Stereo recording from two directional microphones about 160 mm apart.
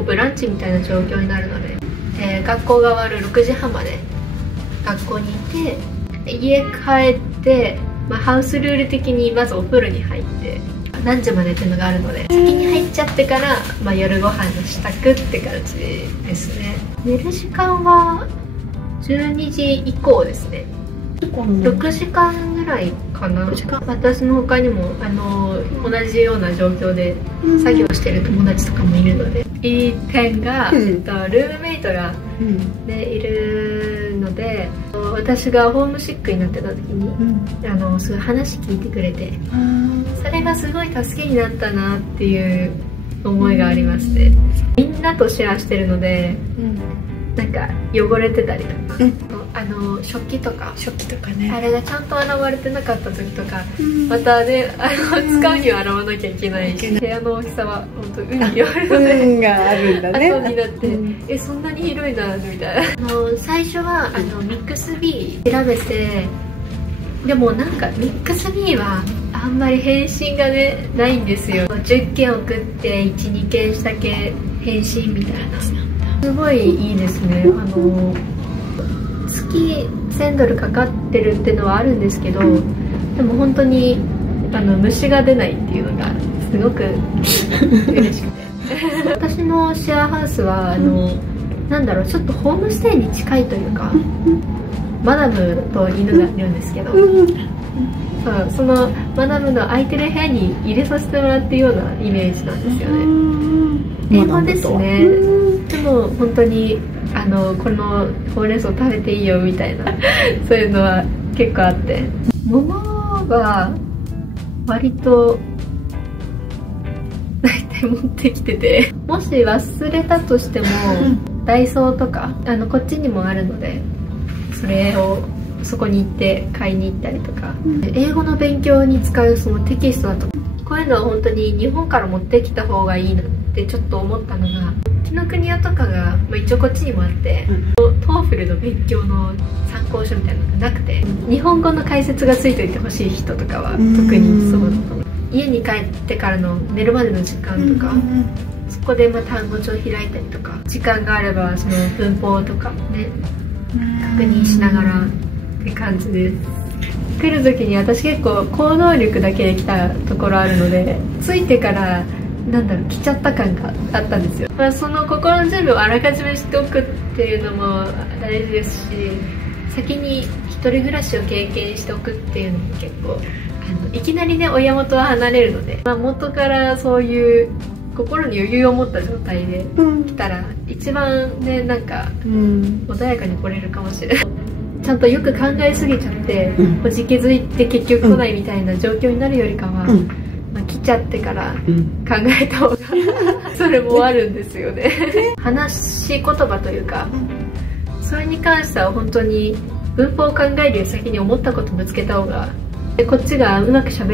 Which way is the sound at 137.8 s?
10° right (ahead or behind).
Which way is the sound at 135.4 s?
10° right (ahead or behind).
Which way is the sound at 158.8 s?
10° right (ahead or behind).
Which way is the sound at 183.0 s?
10° right (ahead or behind).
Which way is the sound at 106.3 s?
10° right (ahead or behind).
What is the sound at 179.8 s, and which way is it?
A woman's voice, 40° right (ahead or behind).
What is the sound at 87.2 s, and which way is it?
Speech, 35° right (ahead or behind).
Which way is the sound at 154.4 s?
10° right (ahead or behind).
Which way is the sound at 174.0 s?
10° right (ahead or behind).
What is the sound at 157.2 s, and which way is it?
A woman's voice, 10° right (ahead or behind).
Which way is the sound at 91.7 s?
10° right (ahead or behind).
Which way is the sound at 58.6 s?
10° right (ahead or behind).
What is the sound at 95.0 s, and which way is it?
Speech, 10° right (ahead or behind).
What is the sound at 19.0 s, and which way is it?
A child's voice, 5° right (ahead or behind).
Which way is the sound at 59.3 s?
55° right (ahead or behind).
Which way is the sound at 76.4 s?
10° right (ahead or behind).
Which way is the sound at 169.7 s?
10° right (ahead or behind).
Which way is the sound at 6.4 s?
5° right (ahead or behind).